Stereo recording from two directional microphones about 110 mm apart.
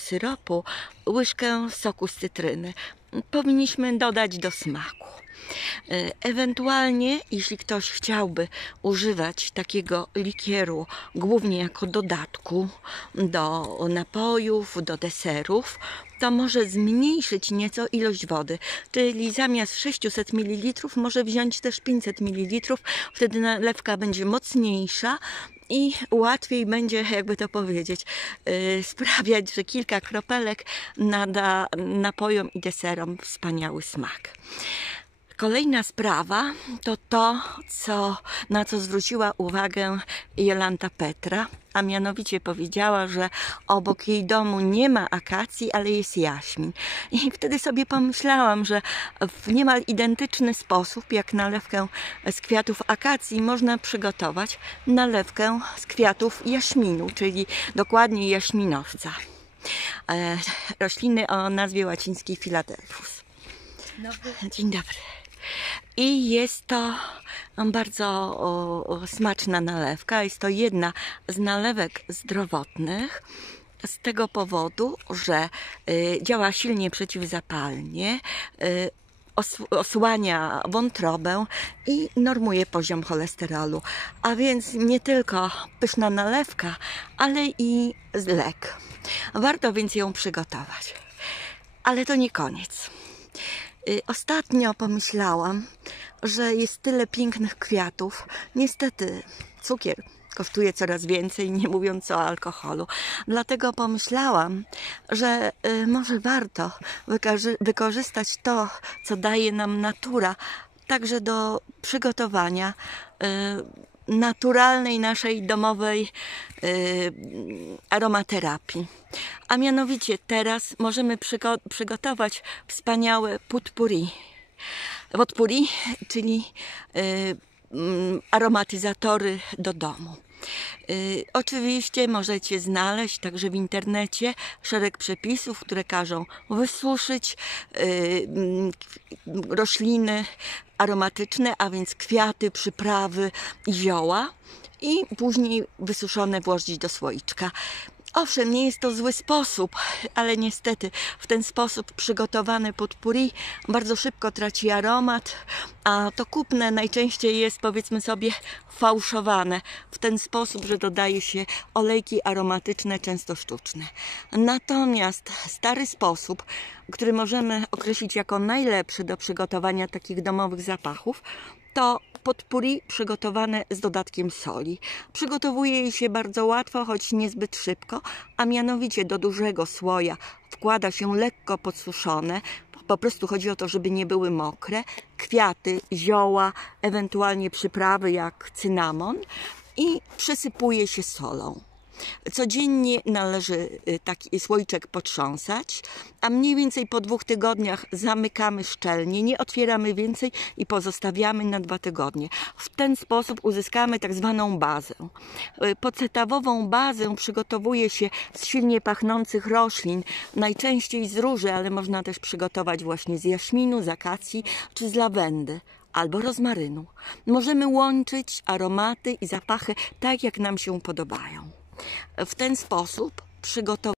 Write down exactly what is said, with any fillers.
syropu łyżkę soku z cytryny. Powinniśmy dodać do smaku. Ewentualnie, jeśli ktoś chciałby używać takiego likieru głównie jako dodatku do napojów, do deserów, to może zmniejszyć nieco ilość wody, czyli zamiast sześćset mililitrów może wziąć też pięćset mililitrów, wtedy nalewka będzie mocniejsza i łatwiej będzie, jakby to powiedzieć, yy, sprawiać, że kilka kropelek nada napojom i deserom wspaniały smak. Kolejna sprawa to to, co, na co zwróciła uwagę Jolanta Petra, a mianowicie powiedziała, że obok jej domu nie ma akacji, ale jest jaśmin. I wtedy sobie pomyślałam, że w niemal identyczny sposób jak nalewkę z kwiatów akacji można przygotować nalewkę z kwiatów jaśminu, czyli dokładnie jaśminowca, e, rośliny o nazwie łacińskiej Philadelphus. Dzień dobry. I jest to bardzo o, o, smaczna nalewka. Jest to jedna z nalewek zdrowotnych z tego powodu, że y, działa silnie przeciwzapalnie, y, os, osłania wątrobę i normuje poziom cholesterolu. A więc nie tylko pyszna nalewka, ale i lek. Warto więc ją przygotować. Ale to nie koniec. Ostatnio pomyślałam, że jest tyle pięknych kwiatów. Niestety cukier kosztuje coraz więcej, nie mówiąc o alkoholu. Dlatego pomyślałam, że y, może warto wykorzystać to, co daje nam natura, także do przygotowania y, naturalnej naszej domowej y, aromaterapii. A mianowicie teraz możemy przygo przygotować wspaniałe potpourri. Potpourri, czyli y, y, aromatyzatory do domu. Y, oczywiście możecie znaleźć także w internecie szereg przepisów, które każą wysuszyć y, y, rośliny aromatyczne, a więc kwiaty, przyprawy i zioła i później wysuszone włożyć do słoiczka. Owszem, nie jest to zły sposób, ale niestety w ten sposób przygotowane potpourri bardzo szybko traci aromat, a to kupne najczęściej jest, powiedzmy sobie, fałszowane w ten sposób, że dodaje się olejki aromatyczne, często sztuczne. Natomiast stary sposób, który możemy określić jako najlepszy do przygotowania takich domowych zapachów, to potpourri przygotowane z dodatkiem soli. Przygotowuje je się bardzo łatwo, choć niezbyt szybko, a mianowicie do dużego słoja wkłada się lekko podsuszone, po prostu chodzi o to, żeby nie były mokre, kwiaty, zioła, ewentualnie przyprawy jak cynamon i przesypuje się solą. Codziennie należy taki słoiczek potrząsać, a mniej więcej po dwóch tygodniach zamykamy szczelnie, nie otwieramy więcej i pozostawiamy na dwa tygodnie. W ten sposób uzyskamy tak zwaną bazę. Podsetawową bazę przygotowuje się z silnie pachnących roślin, najczęściej z róży, ale można też przygotować właśnie z jaśminu, z akacji czy z lawendy albo rozmarynu. Możemy łączyć aromaty i zapachy tak, jak nam się podobają. W ten sposób przygotować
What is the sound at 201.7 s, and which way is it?
Speech, 30° left (ahead or behind).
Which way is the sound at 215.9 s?
25° left (ahead or behind).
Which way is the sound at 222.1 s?
30° left (ahead or behind).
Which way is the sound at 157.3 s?
10° right (ahead or behind).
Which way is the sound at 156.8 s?
25° right (ahead or behind).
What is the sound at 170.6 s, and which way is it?
Speech, 20° left (ahead or behind).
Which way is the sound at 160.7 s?
20° left (ahead or behind).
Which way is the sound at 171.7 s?
30° left (ahead or behind).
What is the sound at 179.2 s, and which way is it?
Speech, 25° left (ahead or behind).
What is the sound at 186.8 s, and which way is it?
Speech, 30° left (ahead or behind).